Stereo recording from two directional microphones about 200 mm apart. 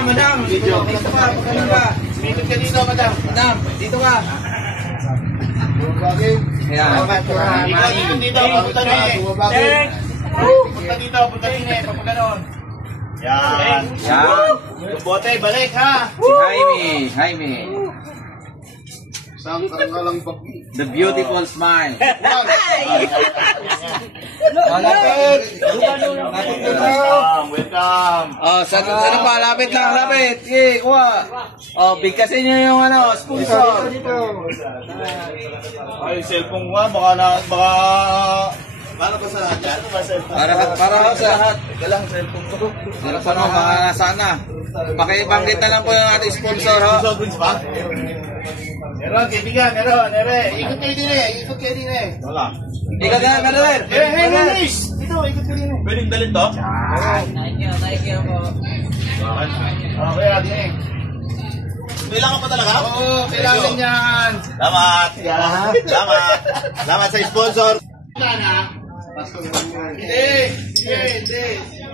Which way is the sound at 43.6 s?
60° left (ahead or behind).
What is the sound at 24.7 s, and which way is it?
Speech, centre (ahead or behind).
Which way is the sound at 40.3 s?
55° left (ahead or behind).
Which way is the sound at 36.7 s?
10° left (ahead or behind).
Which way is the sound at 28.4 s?
55° left (ahead or behind).